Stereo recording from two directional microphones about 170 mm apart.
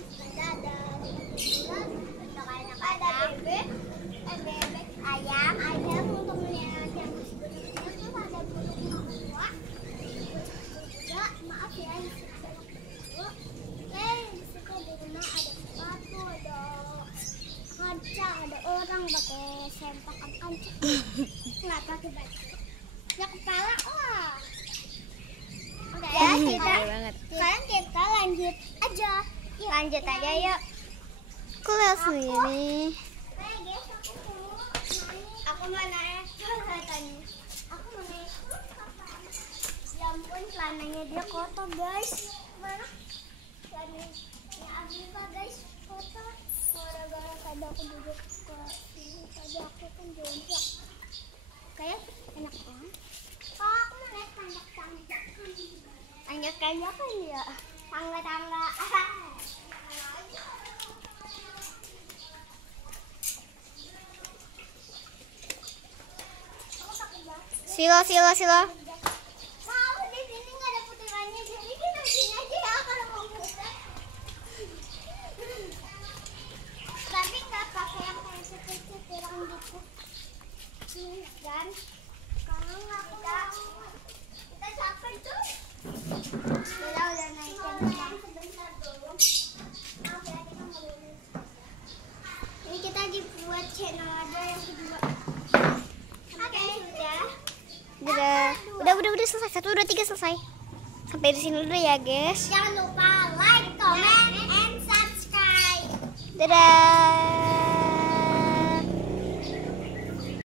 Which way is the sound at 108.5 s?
15° right (ahead or behind).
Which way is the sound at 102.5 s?
40° left (ahead or behind).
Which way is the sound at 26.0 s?
10° left (ahead or behind).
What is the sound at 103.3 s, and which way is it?
Children playing, 20° left (ahead or behind).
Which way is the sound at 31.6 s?
15° right (ahead or behind).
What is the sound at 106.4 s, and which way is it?
Child singing, 15° right (ahead or behind).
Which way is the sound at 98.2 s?
5° right (ahead or behind).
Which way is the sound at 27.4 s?
40° left (ahead or behind).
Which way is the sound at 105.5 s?
45° left (ahead or behind).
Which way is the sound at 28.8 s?
20° left (ahead or behind).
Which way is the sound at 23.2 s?
45° left (ahead or behind).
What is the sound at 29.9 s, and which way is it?
A woman's voice, 5° left (ahead or behind).